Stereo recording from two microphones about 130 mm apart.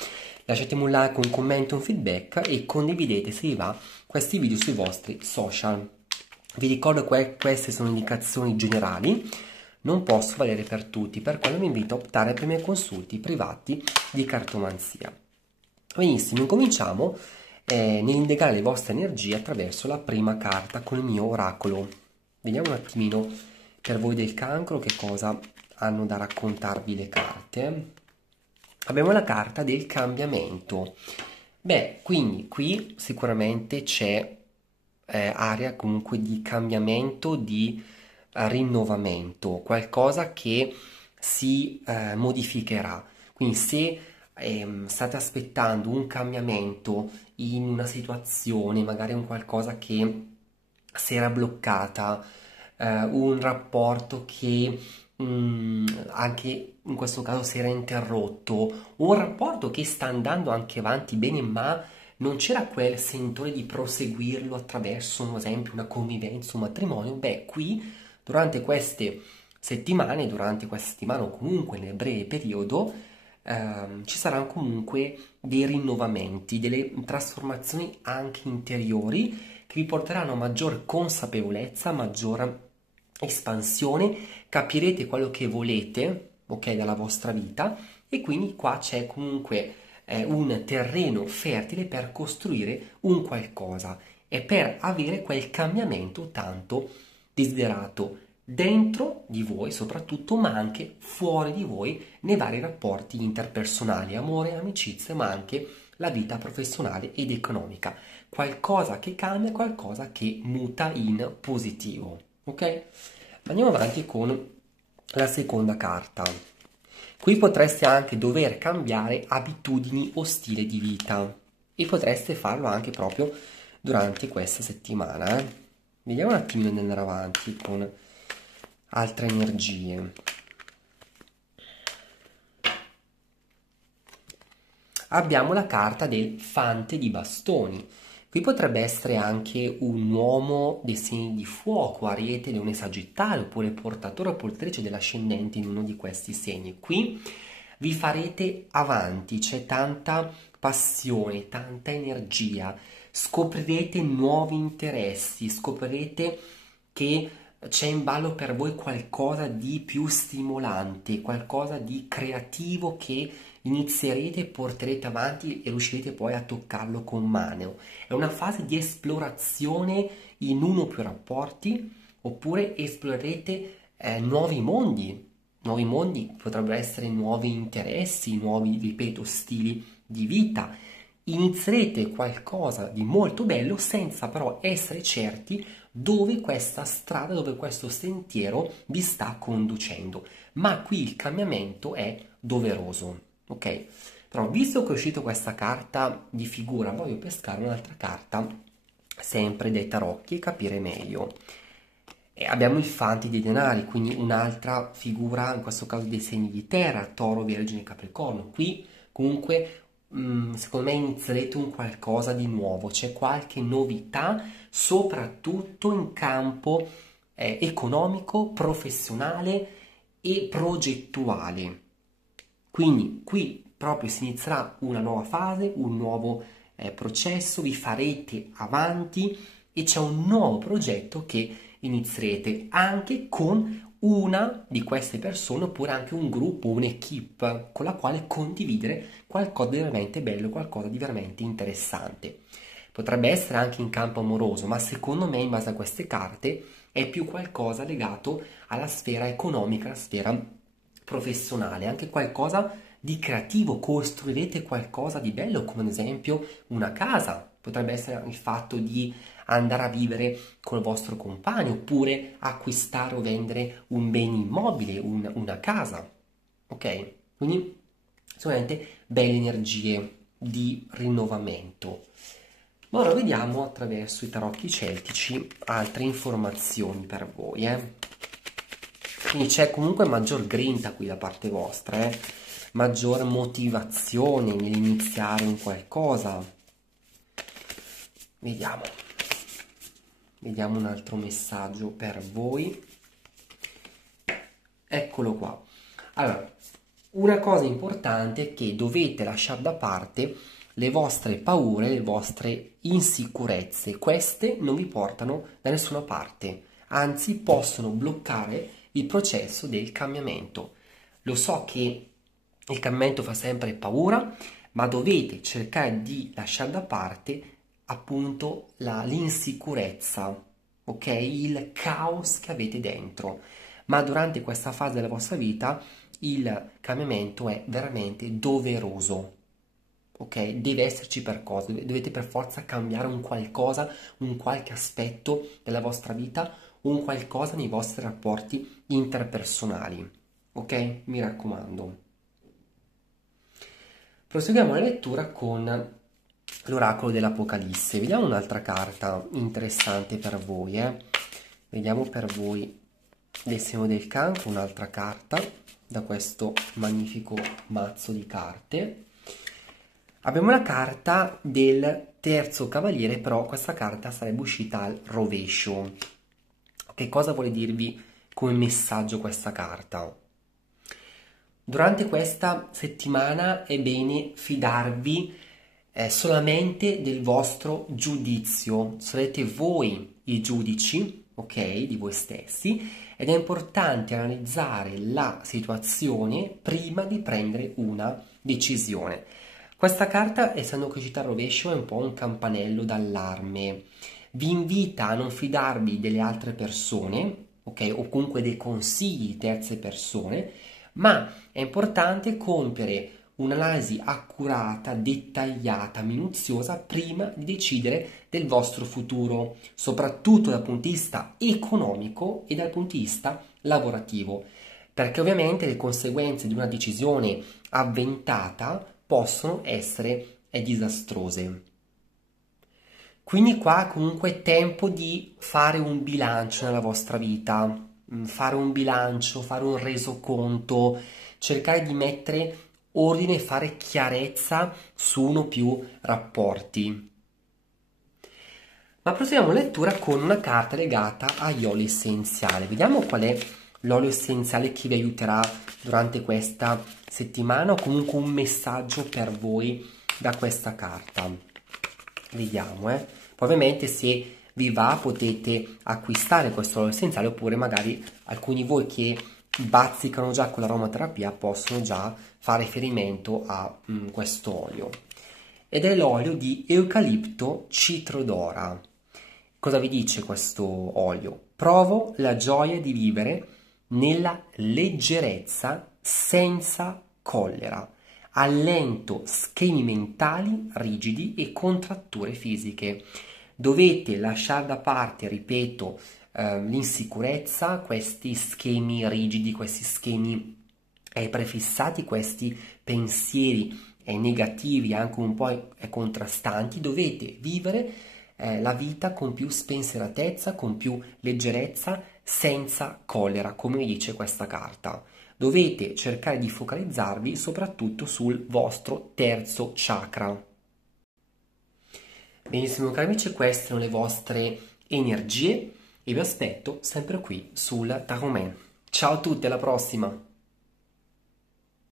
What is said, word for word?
Lasciatemi un like, un commento, un feedback e condividete se vi va questi video sui vostri social. Vi ricordo che queste sono indicazioni generali, non posso valere per tutti, per quello vi invito a optare per i miei consulti privati di cartomanzia. Benissimo, incominciamo eh, nell'indagare le vostre energie attraverso la prima carta con il mio oracolo. Vediamo un attimino per voi del Cancro che cosa hanno da raccontarvi le carte. Abbiamo la carta del cambiamento. Beh, quindi qui sicuramente c'è eh, area comunque di cambiamento, di eh, rinnovamento, qualcosa che si eh, modificherà. Quindi se eh, state aspettando un cambiamento in una situazione, magari un qualcosa che si era bloccata, eh, un rapporto che mh, anche in questo caso si era interrotto, un rapporto che sta andando anche avanti bene ma non c'era quel sentore di proseguirlo attraverso, ad esempio, una convivenza, un matrimonio, beh, qui durante queste settimane, durante questa settimana o comunque nel breve periodo, ehm, ci saranno comunque dei rinnovamenti, delle trasformazioni anche interiori che vi porteranno a maggior consapevolezza, maggiore espansione, capirete quello che volete, ok, dalla vostra vita, e quindi qua c'è comunque eh, un terreno fertile per costruire un qualcosa e per avere quel cambiamento tanto desiderato dentro di voi soprattutto, ma anche fuori di voi nei vari rapporti interpersonali, amore, amicizia, ma anche la vita professionale ed economica. Qualcosa che cambia, qualcosa che muta in positivo, ok? Andiamo avanti con la seconda carta. Qui potreste anche dover cambiare abitudini o stile di vita e potreste farlo anche proprio durante questa settimana. Eh? Vediamo un attimino di andare avanti con altre energie. Abbiamo la carta del Fante di bastoni. Qui potrebbe essere anche un uomo dei segni di fuoco, Ariete, Leone, Sagittario, oppure portatore o portatrice dell'ascendente in uno di questi segni. Qui vi farete avanti, c'è tanta passione, tanta energia, scoprirete nuovi interessi, scoprirete che c'è in ballo per voi qualcosa di più stimolante, qualcosa di creativo che inizierete, porterete avanti e riuscirete poi a toccarlo con mano. È una fase di esplorazione in uno o più rapporti, oppure esplorerete eh, nuovi mondi. Nuovi mondi potrebbero essere nuovi interessi, nuovi, ripeto, stili di vita. Inizierete qualcosa di molto bello senza però essere certi dove questa strada, dove questo sentiero vi sta conducendo. Ma qui il cambiamento è doveroso. Ok, però visto che è uscita questa carta di figura, voglio pescare un'altra carta sempre dai tarocchi e capire meglio. E abbiamo il Fante dei denari, quindi un'altra figura, in questo caso dei segni di terra, Toro, Vergine, Capricorno. Qui comunque mh, secondo me inizierete un qualcosa di nuovo, c'è qualche novità soprattutto in campo eh, economico, professionale e progettuale. Quindi qui proprio si inizierà una nuova fase, un nuovo eh, processo, vi farete avanti e c'è un nuovo progetto che inizierete anche con una di queste persone oppure anche un gruppo, un'equipe con la quale condividere qualcosa di veramente bello, qualcosa di veramente interessante. Potrebbe essere anche in campo amoroso, ma secondo me in base a queste carte è più qualcosa legato alla sfera economica, alla sfera professionale, anche qualcosa di creativo, costruirete qualcosa di bello, come ad esempio una casa, potrebbe essere il fatto di andare a vivere col vostro compagno, oppure acquistare o vendere un bene immobile, un, una casa, ok? Quindi sicuramente belle energie di rinnovamento. Ma ora vediamo attraverso i tarocchi celtici altre informazioni per voi, eh? Quindi c'è comunque maggior grinta qui da parte vostra, eh? Maggior motivazione nell'iniziare un qualcosa. Vediamo. Vediamo un altro messaggio per voi. Eccolo qua. Allora, una cosa importante è che dovete lasciare da parte le vostre paure, le vostre insicurezze. Queste non vi portano da nessuna parte, anzi possono bloccare il processo del cambiamento. Lo so che il cambiamento fa sempre paura, ma dovete cercare di lasciare da parte appunto l'insicurezza, ok? Il caos che avete dentro. Ma durante questa fase della vostra vita il cambiamento è veramente doveroso. Ok, deve esserci per cosa, dovete per forza cambiare un qualcosa, un qualche aspetto della vostra vita, un qualcosa nei vostri rapporti interpersonali, ok? Mi raccomando. Proseguiamo la lettura con l'oracolo dell'Apocalisse. Vediamo un'altra carta interessante per voi, eh? Vediamo per voi del segno del Cancro, un'altra carta da questo magnifico mazzo di carte. Abbiamo la carta del terzo cavaliere, però questa carta sarebbe uscita al rovescio. Che cosa vuole dirvi come messaggio questa carta? Durante questa settimana è bene fidarvi eh, solamente del vostro giudizio. Sarete voi i giudici, ok, di voi stessi, ed è importante analizzare la situazione prima di prendere una decisione. Questa carta, essendo che uscita al rovescio, è un po' un campanello d'allarme. Vi invita a non fidarvi delle altre persone, ok? O comunque dei consigli di terze persone, ma è importante compiere un'analisi accurata, dettagliata, minuziosa prima di decidere del vostro futuro, soprattutto dal punto di vista economico e dal punto di vista lavorativo, perché ovviamente le conseguenze di una decisione avventata possono essere disastrose. Quindi qua comunque è tempo di fare un bilancio nella vostra vita, fare un bilancio, fare un resoconto, cercare di mettere ordine e fare chiarezza su uno o più rapporti. Ma proseguiamo la lettura con una carta legata agli oli essenziali. Vediamo qual è l'olio essenziale che vi aiuterà durante questa settimana, o comunque un messaggio per voi da questa carta. Vediamo, eh. Poi ovviamente se vi va potete acquistare questo olio essenziale, oppure magari alcuni di voi che bazzicano già con l'aromaterapia possono già fare riferimento a mm, questo olio. Ed è l'olio di eucalipto citrodora. Cosa vi dice questo olio? Provo la gioia di vivere nella leggerezza senza collera, allento schemi mentali rigidi e contratture fisiche. Dovete lasciare da parte, ripeto, eh, l'insicurezza, questi schemi rigidi, questi schemi eh, prefissati, questi pensieri eh, negativi, anche un po' eh, contrastanti. Dovete vivere eh, la vita con più spensieratezza, con più leggerezza, senza collera, come vi dice questa carta. Dovete cercare di focalizzarvi soprattutto sul vostro terzo chakra. Benissimo cari amici, queste sono le vostre energie e vi aspetto sempre qui sul Tarot Man. Ciao a tutti, alla prossima!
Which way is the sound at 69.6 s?
5° right (ahead or behind).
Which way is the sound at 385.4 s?
20° right (ahead or behind).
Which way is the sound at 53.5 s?
20° right (ahead or behind).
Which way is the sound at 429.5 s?
10° right (ahead or behind).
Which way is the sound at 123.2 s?
40° right (ahead or behind).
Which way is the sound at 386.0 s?
30° right (ahead or behind).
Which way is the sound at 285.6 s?
30° right (ahead or behind).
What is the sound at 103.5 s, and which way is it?
Speech, 15° right (ahead or behind).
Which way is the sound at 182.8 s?
20° right (ahead or behind).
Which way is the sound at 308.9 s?
40° right (ahead or behind).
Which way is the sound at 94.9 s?
10° right (ahead or behind).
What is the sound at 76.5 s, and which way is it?
Speech, 25° right (ahead or behind).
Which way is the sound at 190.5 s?
30° right (ahead or behind).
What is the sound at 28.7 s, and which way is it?
Speech, 20° right (ahead or behind).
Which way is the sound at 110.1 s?
15° right (ahead or behind).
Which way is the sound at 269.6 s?
40° right (ahead or behind).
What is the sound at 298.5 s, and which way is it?
Speech, 20° right (ahead or behind).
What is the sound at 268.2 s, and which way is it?
Speech, 25° right (ahead or behind).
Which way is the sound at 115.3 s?
30° right (ahead or behind).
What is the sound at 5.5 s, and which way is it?
Speech, 40° right (ahead or behind).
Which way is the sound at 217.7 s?
30° right (ahead or behind).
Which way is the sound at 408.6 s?
40° right (ahead or behind).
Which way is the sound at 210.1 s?
20° right (ahead or behind).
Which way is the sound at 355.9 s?
30° right (ahead or behind).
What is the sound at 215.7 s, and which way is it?
Speech, 25° right (ahead or behind).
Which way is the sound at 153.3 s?
15° right (ahead or behind).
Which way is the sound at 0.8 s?
30° right (ahead or behind).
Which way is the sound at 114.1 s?
30° right (ahead or behind).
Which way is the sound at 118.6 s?
15° right (ahead or behind).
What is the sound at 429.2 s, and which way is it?
Speech, 30° right (ahead or behind).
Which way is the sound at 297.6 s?
35° right (ahead or behind).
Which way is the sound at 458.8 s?
25° right (ahead or behind).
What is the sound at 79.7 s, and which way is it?
Speech, 10° right (ahead or behind).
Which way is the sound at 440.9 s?
35° right (ahead or behind).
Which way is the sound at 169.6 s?
30° right (ahead or behind).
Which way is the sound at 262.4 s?
35° right (ahead or behind).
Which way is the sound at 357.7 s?
45° right (ahead or behind).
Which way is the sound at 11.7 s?
20° right (ahead or behind).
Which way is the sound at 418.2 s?
40° right (ahead or behind).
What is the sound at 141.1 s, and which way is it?
Speech, 15° right (ahead or behind).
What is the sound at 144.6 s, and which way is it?
Speech, 25° right (ahead or behind).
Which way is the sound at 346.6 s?
20° right (ahead or behind).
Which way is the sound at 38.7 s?
30° right (ahead or behind).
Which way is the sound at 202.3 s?
20° right (ahead or behind).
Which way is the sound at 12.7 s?
40° right (ahead or behind).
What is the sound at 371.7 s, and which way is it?
Speech, 20° right (ahead or behind).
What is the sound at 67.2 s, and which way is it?
Speech, 20° right (ahead or behind).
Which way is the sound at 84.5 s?
10° right (ahead or behind).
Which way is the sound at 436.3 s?
5° right (ahead or behind).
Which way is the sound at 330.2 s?
30° right (ahead or behind).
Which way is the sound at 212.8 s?
40° right (ahead or behind).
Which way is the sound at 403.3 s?
40° right (ahead or behind).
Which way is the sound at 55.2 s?
35° right (ahead or behind).